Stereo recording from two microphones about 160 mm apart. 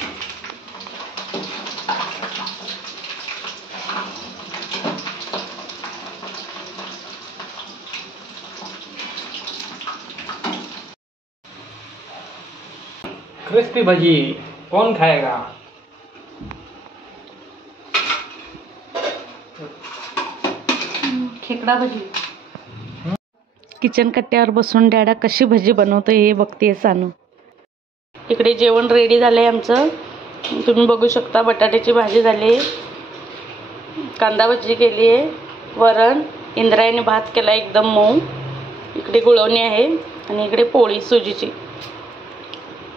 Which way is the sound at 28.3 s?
5° right (ahead or behind).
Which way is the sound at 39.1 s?
5° left (ahead or behind).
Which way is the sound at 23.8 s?
70° right (ahead or behind).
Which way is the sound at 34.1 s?
5° left (ahead or behind).